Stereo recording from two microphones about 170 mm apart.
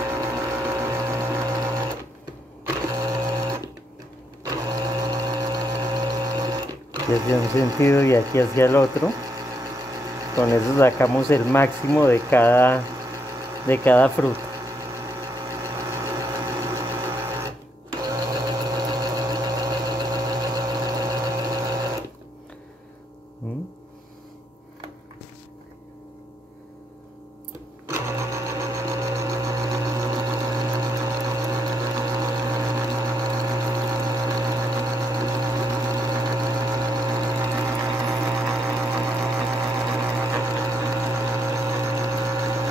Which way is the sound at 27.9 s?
15° right (ahead or behind).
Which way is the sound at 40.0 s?
15° right (ahead or behind).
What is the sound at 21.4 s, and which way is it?
Sewing machine, 20° right (ahead or behind).